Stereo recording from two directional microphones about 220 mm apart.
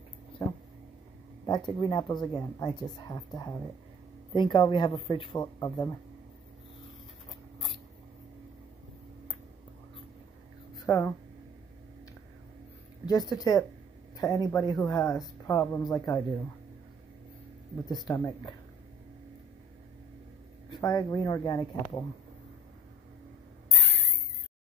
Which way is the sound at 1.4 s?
20° left (ahead or behind).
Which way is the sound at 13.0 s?
20° left (ahead or behind).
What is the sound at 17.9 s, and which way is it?
Speech, 15° left (ahead or behind).